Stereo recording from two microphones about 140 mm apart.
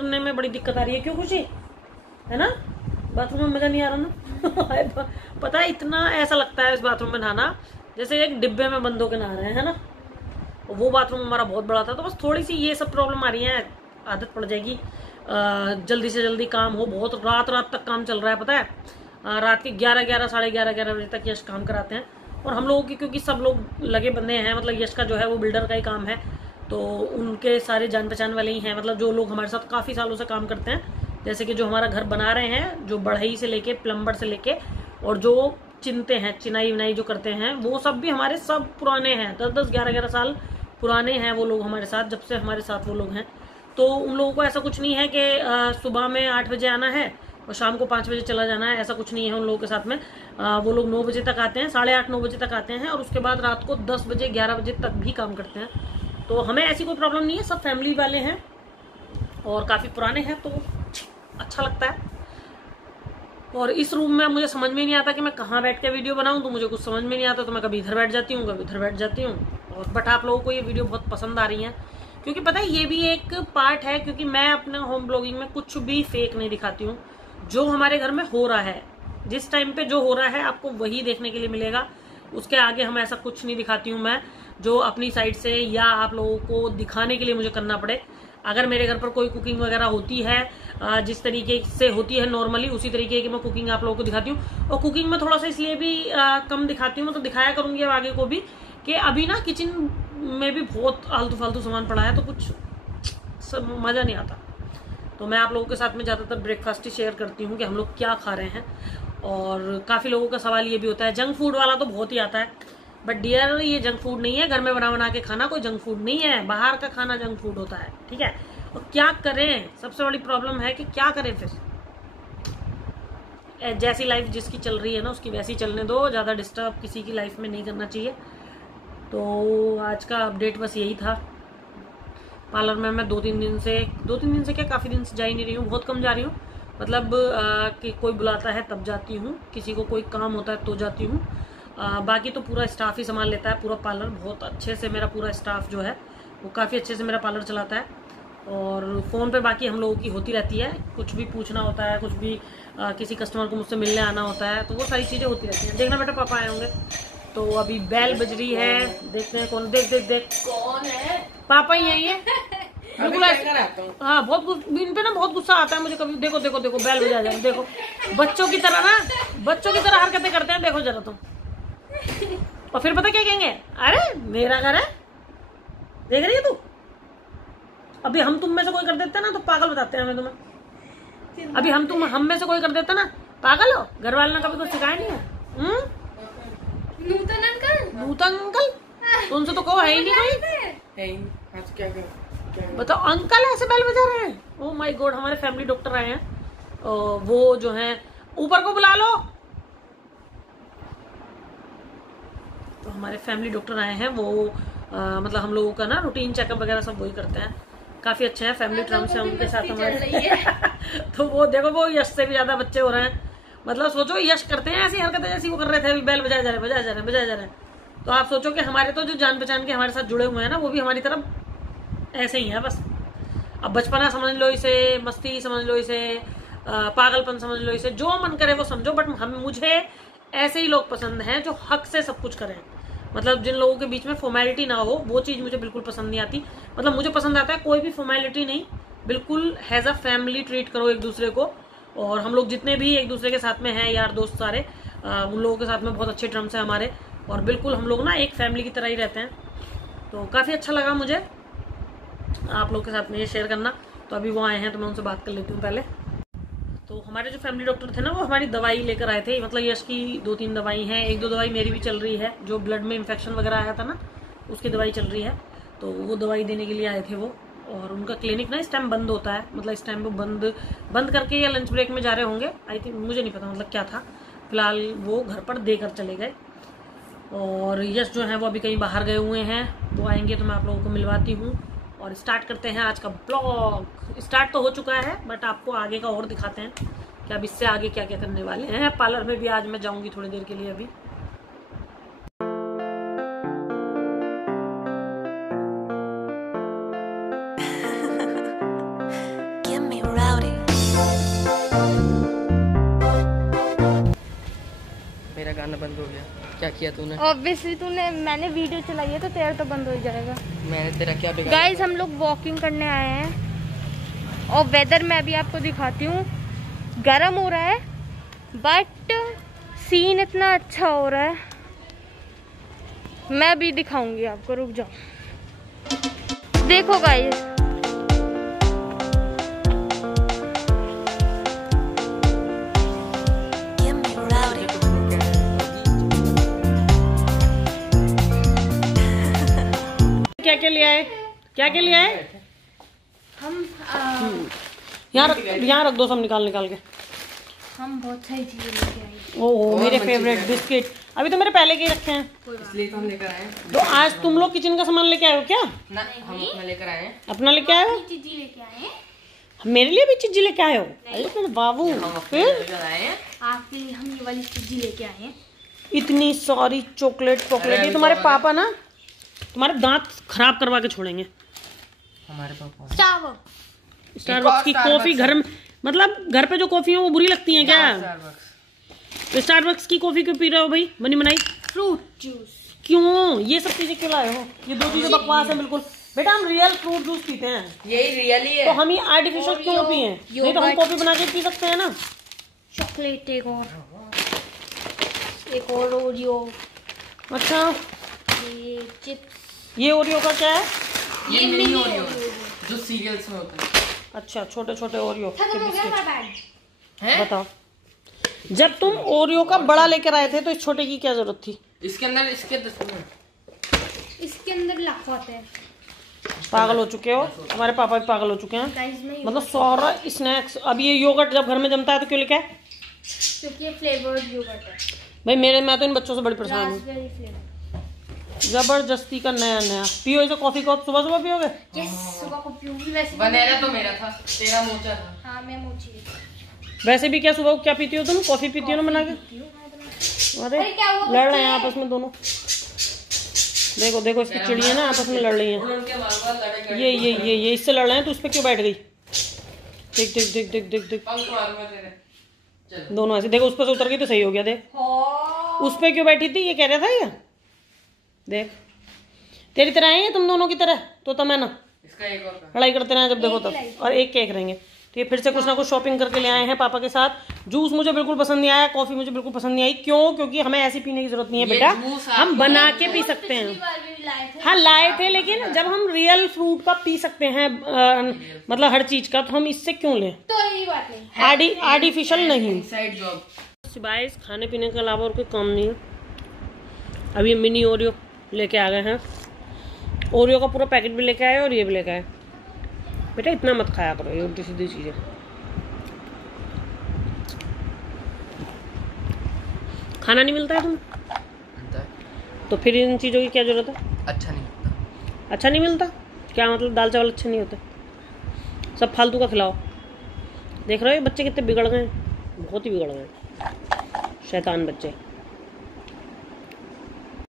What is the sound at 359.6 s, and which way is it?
A woman's voice, 5° left (ahead or behind).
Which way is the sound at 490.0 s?
Centre (ahead or behind).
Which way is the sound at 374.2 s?
10° right (ahead or behind).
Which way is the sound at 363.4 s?
25° left (ahead or behind).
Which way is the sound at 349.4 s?
5° left (ahead or behind).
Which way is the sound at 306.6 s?
30° left (ahead or behind).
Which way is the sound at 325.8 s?
Centre (ahead or behind).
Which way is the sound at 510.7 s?
5° left (ahead or behind).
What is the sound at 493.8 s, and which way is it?
Speech, 5° left (ahead or behind).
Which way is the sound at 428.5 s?
5° right (ahead or behind).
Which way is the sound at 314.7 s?
10° left (ahead or behind).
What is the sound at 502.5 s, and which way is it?
Speech, 5° left (ahead or behind).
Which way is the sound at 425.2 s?
Centre (ahead or behind).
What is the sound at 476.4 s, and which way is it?
Speech, 25° left (ahead or behind).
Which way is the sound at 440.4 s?
10° left (ahead or behind).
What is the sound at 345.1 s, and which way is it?
Speech, centre (ahead or behind).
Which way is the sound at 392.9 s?
90° left.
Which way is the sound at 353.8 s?
Centre (ahead or behind).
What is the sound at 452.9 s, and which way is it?
A woman's voice, 5° left (ahead or behind).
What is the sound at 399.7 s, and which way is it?
A woman's voice, centre (ahead or behind).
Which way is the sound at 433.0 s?
15° left (ahead or behind).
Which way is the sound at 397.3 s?
Centre (ahead or behind).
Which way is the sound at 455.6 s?
5° left (ahead or behind).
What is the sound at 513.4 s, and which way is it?
Mechanisms, 5° right (ahead or behind).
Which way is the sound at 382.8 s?
5° right (ahead or behind).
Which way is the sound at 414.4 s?
70° left (ahead or behind).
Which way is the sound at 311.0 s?
35° left (ahead or behind).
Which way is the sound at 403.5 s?
Centre (ahead or behind).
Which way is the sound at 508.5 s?
5° left (ahead or behind).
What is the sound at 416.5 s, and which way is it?
A woman's voice, centre (ahead or behind).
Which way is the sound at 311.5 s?
Centre (ahead or behind).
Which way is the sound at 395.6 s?
30° left (ahead or behind).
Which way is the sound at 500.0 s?
Centre (ahead or behind).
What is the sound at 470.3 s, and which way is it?
A woman's voice, centre (ahead or behind).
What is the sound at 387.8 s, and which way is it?
A woman's voice, 70° left (ahead or behind).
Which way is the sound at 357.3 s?
Centre (ahead or behind).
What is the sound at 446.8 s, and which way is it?
A woman's voice, centre (ahead or behind).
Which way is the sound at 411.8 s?
45° left (ahead or behind).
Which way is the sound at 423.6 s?
20° left (ahead or behind).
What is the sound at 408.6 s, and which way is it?
Speech, 20° left (ahead or behind).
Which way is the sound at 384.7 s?
10° right (ahead or behind).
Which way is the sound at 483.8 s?
Centre (ahead or behind).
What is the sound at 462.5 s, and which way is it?
A woman's voice, centre (ahead or behind).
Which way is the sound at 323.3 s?
5° left (ahead or behind).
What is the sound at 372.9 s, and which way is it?
A child's voice, 30° left (ahead or behind).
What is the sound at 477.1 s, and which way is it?
A woman's voice, 10° left (ahead or behind).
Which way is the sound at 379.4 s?
5° right (ahead or behind).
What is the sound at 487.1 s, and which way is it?
Speech, 5° left (ahead or behind).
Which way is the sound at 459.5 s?
Centre (ahead or behind).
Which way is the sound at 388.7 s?
15° right (ahead or behind).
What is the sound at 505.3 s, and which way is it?
Speech, 5° left (ahead or behind).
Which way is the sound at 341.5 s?
5° left (ahead or behind).